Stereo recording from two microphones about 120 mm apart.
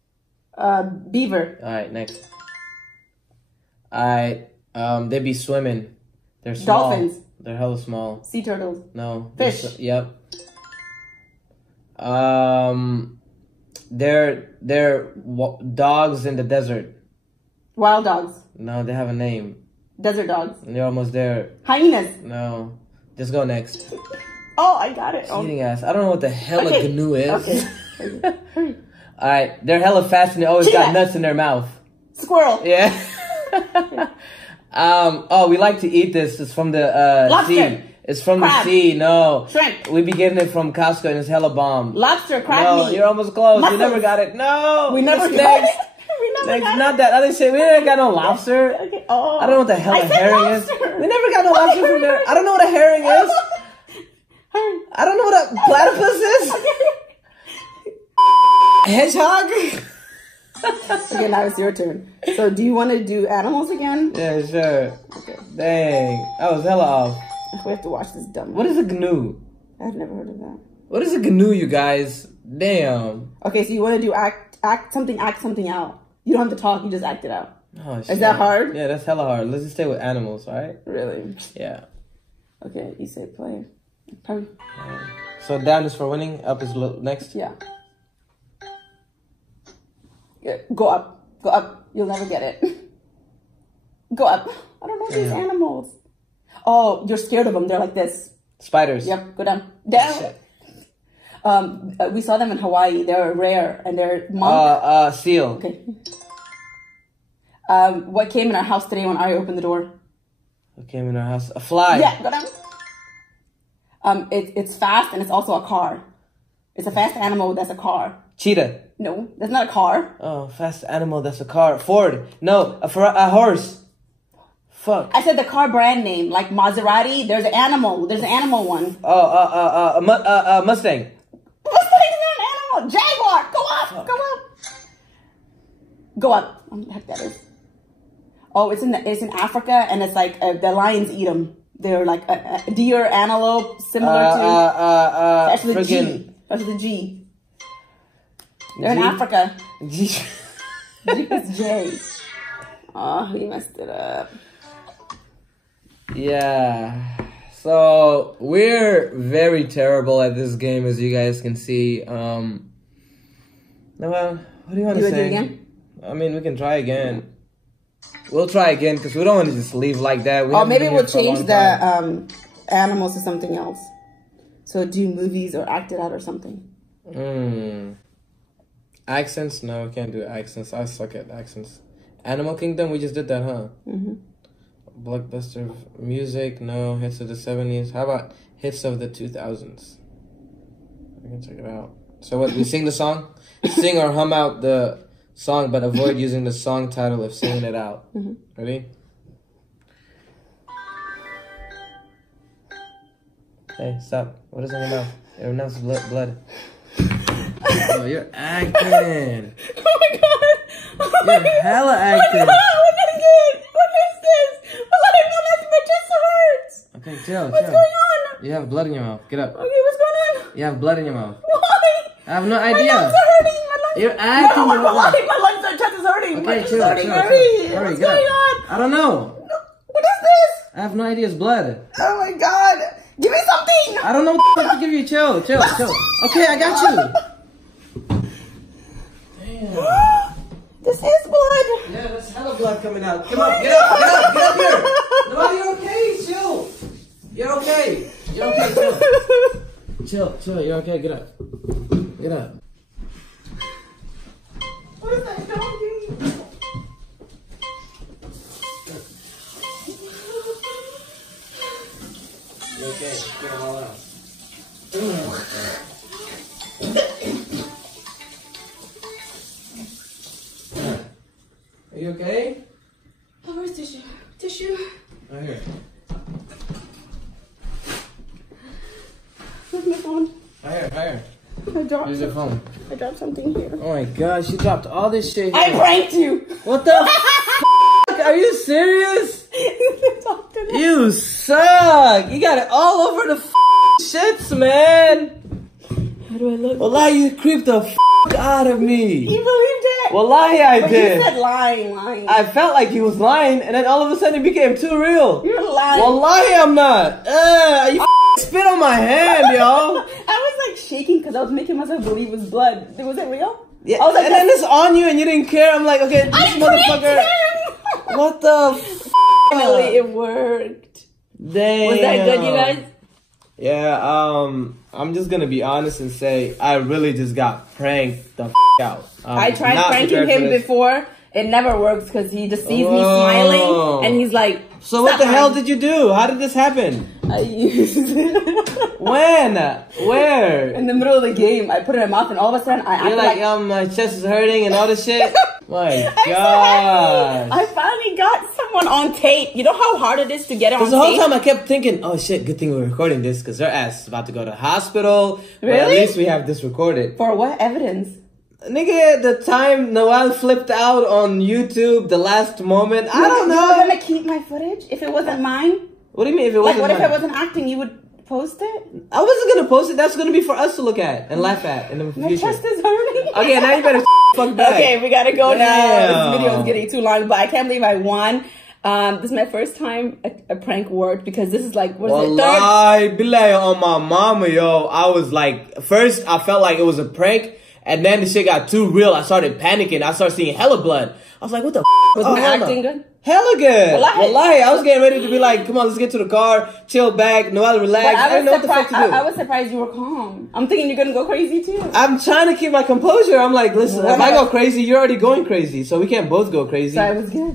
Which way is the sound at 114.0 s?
30° left (ahead or behind).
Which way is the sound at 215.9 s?
25° left (ahead or behind).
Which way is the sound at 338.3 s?
25° left (ahead or behind).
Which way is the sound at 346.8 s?
Centre (ahead or behind).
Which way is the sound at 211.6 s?
15° right (ahead or behind).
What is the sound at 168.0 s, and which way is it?
Music, 25° left (ahead or behind).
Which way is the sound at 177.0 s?
5° right (ahead or behind).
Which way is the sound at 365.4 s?
20° left (ahead or behind).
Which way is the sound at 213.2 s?
20° left (ahead or behind).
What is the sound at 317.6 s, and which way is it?
Dog, 20° left (ahead or behind).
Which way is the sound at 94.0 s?
30° left (ahead or behind).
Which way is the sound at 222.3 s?
Centre (ahead or behind).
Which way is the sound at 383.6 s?
Centre (ahead or behind).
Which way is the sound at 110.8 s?
Centre (ahead or behind).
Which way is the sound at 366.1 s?
Centre (ahead or behind).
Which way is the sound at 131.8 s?
25° left (ahead or behind).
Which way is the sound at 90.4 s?
30° left (ahead or behind).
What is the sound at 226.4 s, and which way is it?
A woman's voice, 10° left (ahead or behind).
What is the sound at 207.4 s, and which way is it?
Chuckle, 25° left (ahead or behind).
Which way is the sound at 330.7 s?
15° left (ahead or behind).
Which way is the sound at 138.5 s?
30° left (ahead or behind).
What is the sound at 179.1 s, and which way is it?
Speech, centre (ahead or behind).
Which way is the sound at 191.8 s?
5° right (ahead or behind).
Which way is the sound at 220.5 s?
5° left (ahead or behind).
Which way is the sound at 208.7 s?
15° left (ahead or behind).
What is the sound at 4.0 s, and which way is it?
Speech, centre (ahead or behind).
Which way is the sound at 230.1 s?
30° left (ahead or behind).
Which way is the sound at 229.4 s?
30° left (ahead or behind).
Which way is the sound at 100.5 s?
30° left (ahead or behind).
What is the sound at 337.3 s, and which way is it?
Speech, 50° left (ahead or behind).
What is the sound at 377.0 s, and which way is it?
Speech, 25° left (ahead or behind).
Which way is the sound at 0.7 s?
35° left (ahead or behind).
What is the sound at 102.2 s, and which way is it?
Speech, 30° left (ahead or behind).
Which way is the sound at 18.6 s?
Centre (ahead or behind).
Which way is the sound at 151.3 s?
Centre (ahead or behind).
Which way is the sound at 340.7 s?
20° left (ahead or behind).